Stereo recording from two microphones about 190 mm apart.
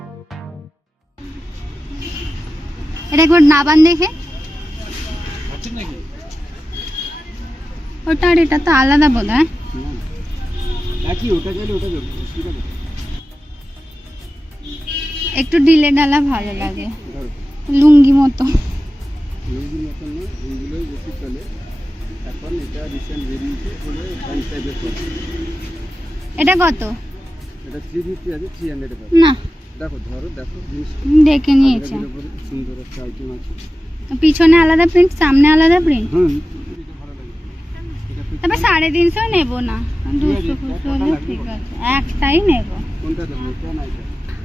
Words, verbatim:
এটা একবার নাবান দেখে ওটা আর এটা তো আলাদা বোধ হয় একটু ডিলে ডালা ভালো লাগে লুঙ্গি মতো এটা কত না দেখে নিয়েছে পিছনে আলাদা প্রিন্ট সামনে আলাদা প্রিন্ট তবে সাড়ে তিনশো নেবো না দুশো ঠিক আছে একটাই নেবো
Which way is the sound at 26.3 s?
10° right (ahead or behind).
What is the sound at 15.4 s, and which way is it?
A woman's voice, 10° right (ahead or behind).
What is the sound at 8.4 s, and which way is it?
A woman's voice, 15° right (ahead or behind).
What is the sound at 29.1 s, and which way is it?
Speech, 25° right (ahead or behind).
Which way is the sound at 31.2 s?
Centre (ahead or behind).